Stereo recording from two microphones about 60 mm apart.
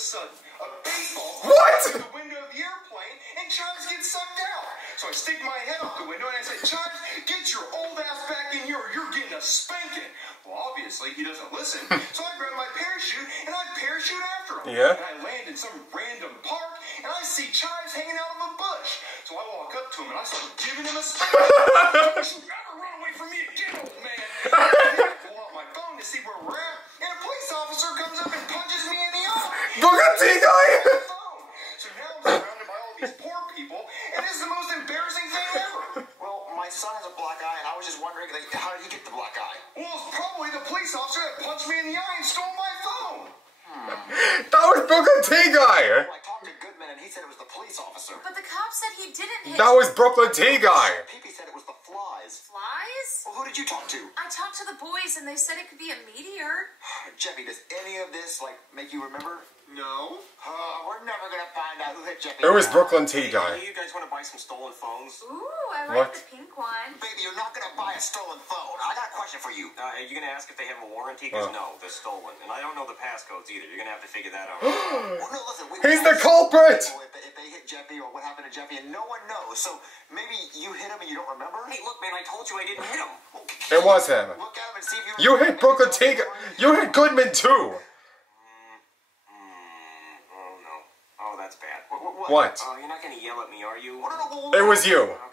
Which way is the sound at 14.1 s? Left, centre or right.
Centre.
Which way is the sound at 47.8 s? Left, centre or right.
Centre.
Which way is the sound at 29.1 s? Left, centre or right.
Centre.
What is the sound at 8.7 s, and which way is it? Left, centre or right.
Speech, centre.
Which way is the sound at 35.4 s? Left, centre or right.
Centre.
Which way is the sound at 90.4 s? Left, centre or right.
Centre.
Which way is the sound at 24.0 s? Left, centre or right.
Centre.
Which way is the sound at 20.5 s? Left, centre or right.
Centre.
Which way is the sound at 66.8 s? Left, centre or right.
Centre.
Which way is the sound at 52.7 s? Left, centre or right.
Centre.